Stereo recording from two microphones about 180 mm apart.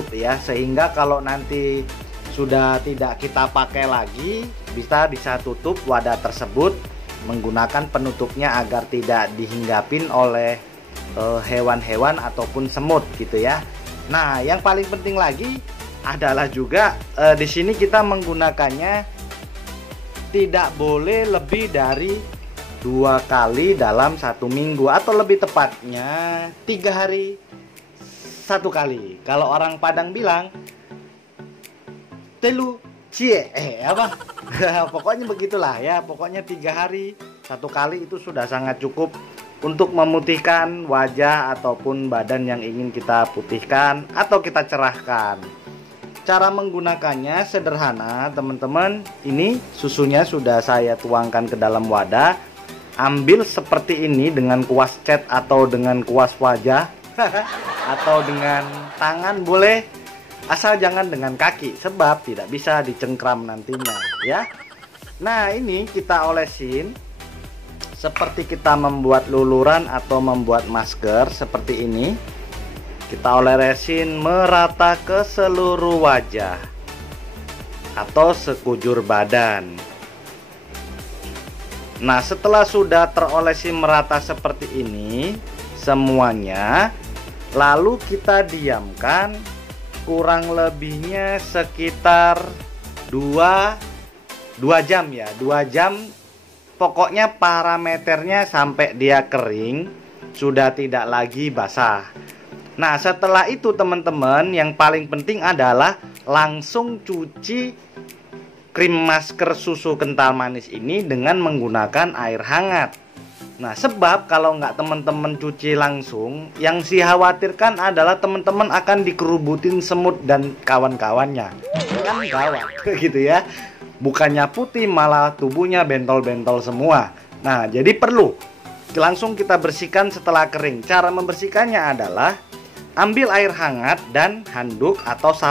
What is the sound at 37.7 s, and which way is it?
Speech, 15° left (ahead or behind).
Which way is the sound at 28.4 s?
10° left (ahead or behind).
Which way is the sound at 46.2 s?
20° left (ahead or behind).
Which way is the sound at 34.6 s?
15° left (ahead or behind).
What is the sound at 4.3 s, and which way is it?
Speech, 20° left (ahead or behind).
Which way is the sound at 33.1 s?
15° left (ahead or behind).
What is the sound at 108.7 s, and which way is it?
A man's voice, 5° left (ahead or behind).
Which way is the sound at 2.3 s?
30° left (ahead or behind).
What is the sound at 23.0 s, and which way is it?
Speech, 20° left (ahead or behind).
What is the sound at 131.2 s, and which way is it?
Speech, 15° right (ahead or behind).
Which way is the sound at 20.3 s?
35° left (ahead or behind).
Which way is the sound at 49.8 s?
25° left (ahead or behind).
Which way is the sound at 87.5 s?
5° left (ahead or behind).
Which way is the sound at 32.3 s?
25° left (ahead or behind).